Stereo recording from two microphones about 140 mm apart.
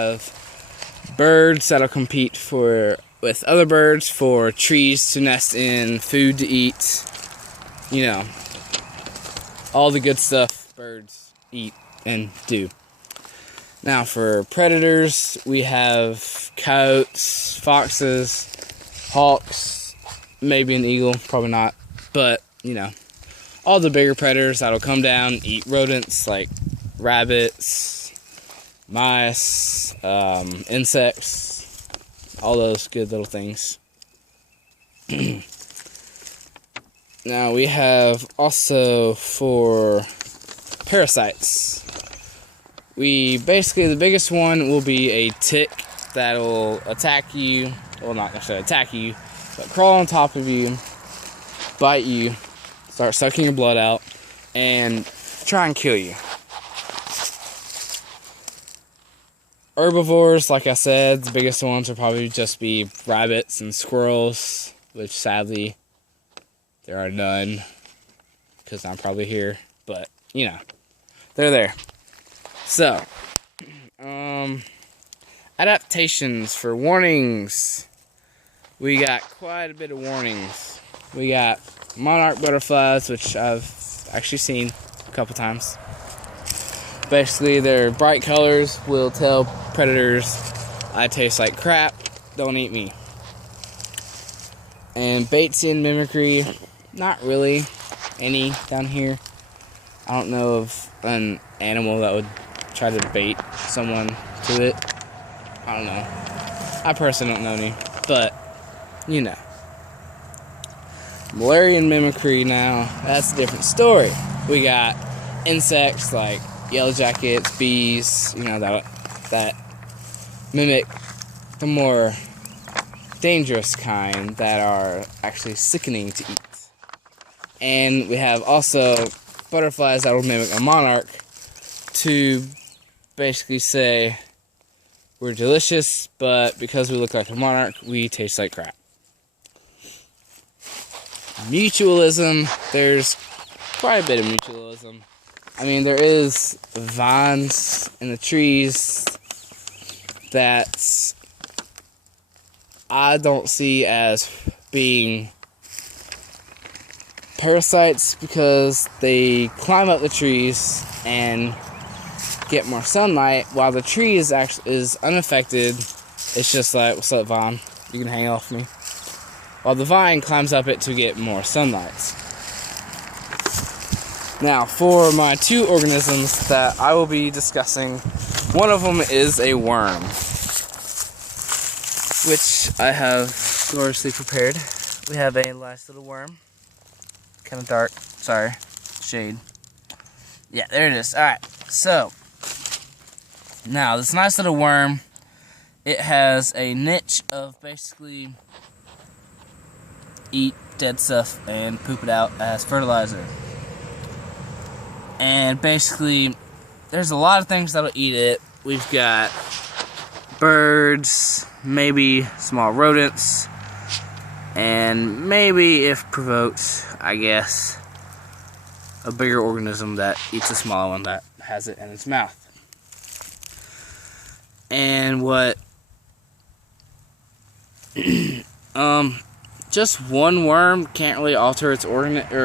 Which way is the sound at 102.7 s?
50° left (ahead or behind).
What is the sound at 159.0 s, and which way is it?
Speech, 60° left (ahead or behind).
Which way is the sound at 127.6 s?
60° left (ahead or behind).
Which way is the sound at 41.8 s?
45° right (ahead or behind).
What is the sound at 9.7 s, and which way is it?
Speech, 45° left (ahead or behind).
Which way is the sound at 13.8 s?
50° left (ahead or behind).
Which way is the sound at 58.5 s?
70° right (ahead or behind).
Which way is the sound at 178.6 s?
10° left (ahead or behind).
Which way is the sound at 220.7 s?
30° left (ahead or behind).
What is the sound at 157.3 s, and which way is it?
Speech, 40° left (ahead or behind).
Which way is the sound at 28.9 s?
50° left (ahead or behind).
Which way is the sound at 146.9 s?
70° left (ahead or behind).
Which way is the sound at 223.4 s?
50° right (ahead or behind).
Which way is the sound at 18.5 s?
80° right.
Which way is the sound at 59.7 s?
55° left (ahead or behind).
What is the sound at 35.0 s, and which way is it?
Speech, 55° left (ahead or behind).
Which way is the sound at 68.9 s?
55° left (ahead or behind).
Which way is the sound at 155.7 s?
70° right (ahead or behind).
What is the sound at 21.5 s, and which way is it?
Speech, 80° left.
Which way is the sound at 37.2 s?
55° left (ahead or behind).